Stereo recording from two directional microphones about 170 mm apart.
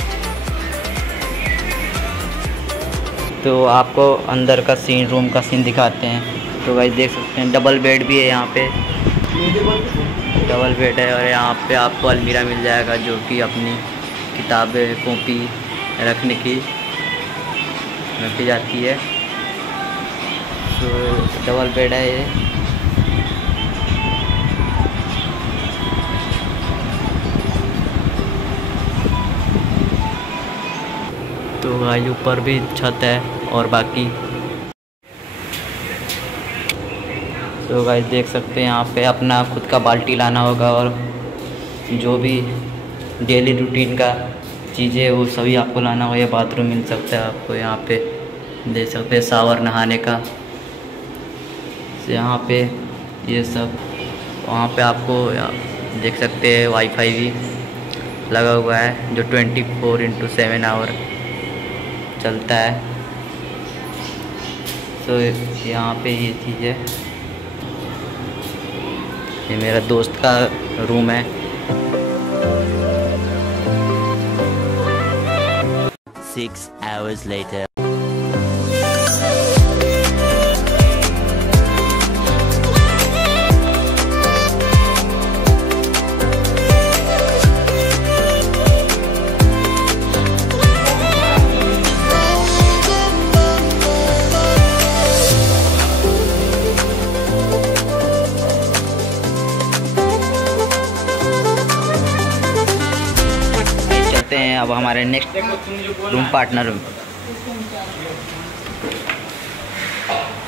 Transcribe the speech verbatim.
तो आपको अंदर का सीन, रूम का सीन दिखाते हैं। तो गाइस देख सकते हैं डबल बेड भी है यहाँ पे, डबल बेड है। और यहाँ पे आपको अलमीरा मिल जाएगा जो कि अपनी किताबें कॉपी रखने की रखी जाती है। तो डबल बेड है ये। तो गाइस ऊपर भी छत है और बाकी। तो गाइस देख सकते हैं यहाँ पे अपना खुद का बाल्टी लाना होगा और जो भी डेली रूटीन का चीज़ें वो सभी आपको लाना होगा। ये बाथरूम मिल सकता है आपको यहाँ पे, देख सकते हैं शावर नहाने का। यहाँ पे ये सब, वहाँ पे आपको देख सकते हैं वाईफाई भी लगा हुआ है जो twenty four into seven hour चलता है। तो यहाँ पे ये चीज़ है, ये मेरा दोस्त का रूम है। Six hours later. हैं अब हमारे नेक्स्ट रूम पार्टनर रूम।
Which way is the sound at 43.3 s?
15° left (ahead or behind).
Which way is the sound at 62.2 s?
15° left (ahead or behind).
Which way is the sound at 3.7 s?
10° left (ahead or behind).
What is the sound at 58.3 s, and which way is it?
Speech, 10° left (ahead or behind).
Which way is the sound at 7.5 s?
15° left (ahead or behind).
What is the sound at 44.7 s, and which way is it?
Speech, 10° left (ahead or behind).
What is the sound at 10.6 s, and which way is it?
Speech, 10° left (ahead or behind).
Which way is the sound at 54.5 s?
20° left (ahead or behind).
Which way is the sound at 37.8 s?
10° left (ahead or behind).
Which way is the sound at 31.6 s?
5° left (ahead or behind).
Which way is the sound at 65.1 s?
10° left (ahead or behind).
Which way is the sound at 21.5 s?
10° left (ahead or behind).